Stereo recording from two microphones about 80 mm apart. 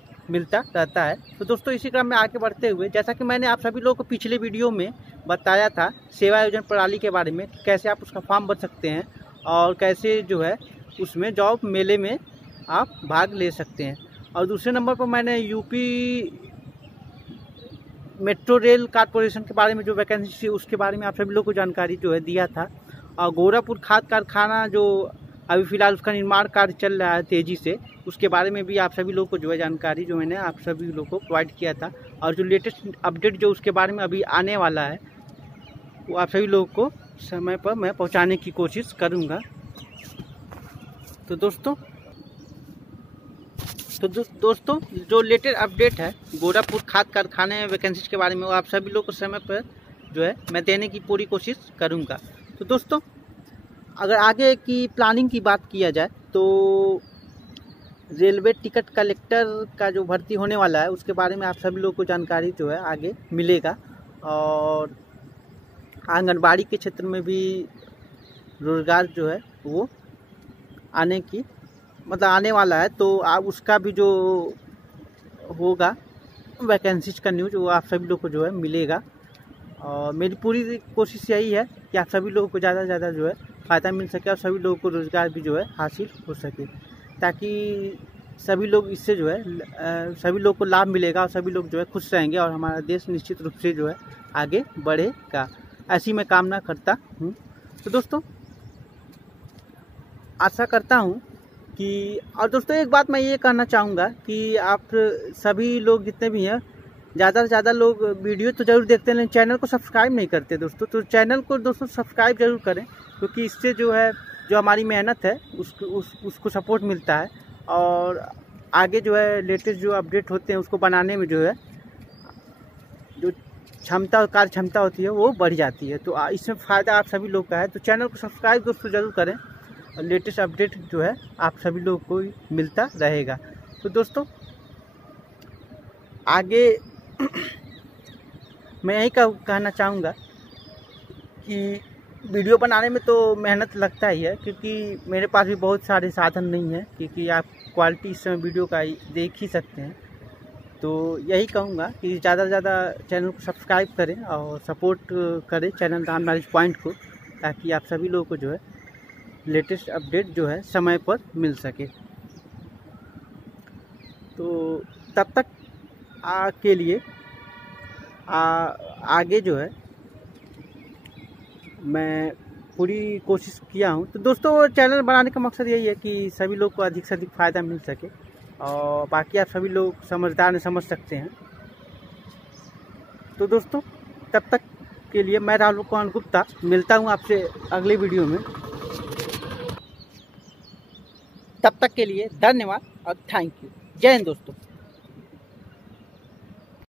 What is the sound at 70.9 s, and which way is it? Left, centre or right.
Speech, centre.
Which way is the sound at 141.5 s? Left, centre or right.
Left.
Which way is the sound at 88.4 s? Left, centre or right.
Left.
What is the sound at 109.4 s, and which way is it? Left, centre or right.
Speech, left.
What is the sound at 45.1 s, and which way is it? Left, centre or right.
Speech, centre.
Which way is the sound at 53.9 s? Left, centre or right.
Centre.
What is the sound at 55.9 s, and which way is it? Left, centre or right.
Speech, centre.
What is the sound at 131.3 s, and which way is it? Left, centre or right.
Speech, left.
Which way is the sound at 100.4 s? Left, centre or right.
Left.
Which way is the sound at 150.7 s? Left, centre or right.
Left.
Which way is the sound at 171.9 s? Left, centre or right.
Left.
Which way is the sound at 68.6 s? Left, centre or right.
Centre.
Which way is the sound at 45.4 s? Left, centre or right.
Centre.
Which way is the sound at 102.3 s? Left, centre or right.
Centre.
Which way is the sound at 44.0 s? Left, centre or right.
Centre.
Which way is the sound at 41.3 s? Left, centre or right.
Centre.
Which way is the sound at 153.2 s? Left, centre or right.
Left.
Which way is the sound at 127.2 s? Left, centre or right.
Left.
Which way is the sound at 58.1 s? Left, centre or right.
Centre.